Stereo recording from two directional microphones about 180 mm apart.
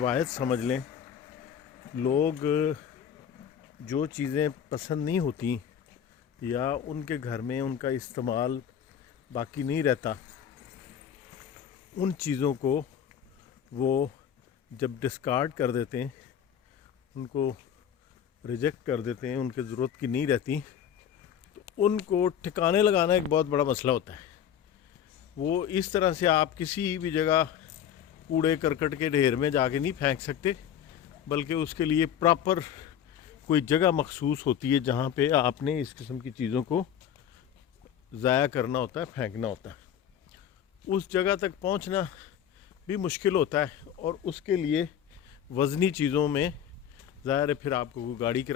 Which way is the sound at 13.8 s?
45° left (ahead or behind).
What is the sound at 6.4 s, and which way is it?
Speech, 15° left (ahead or behind).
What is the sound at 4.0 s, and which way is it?
Speech, 15° left (ahead or behind).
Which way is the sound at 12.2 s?
15° left (ahead or behind).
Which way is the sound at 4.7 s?
35° left (ahead or behind).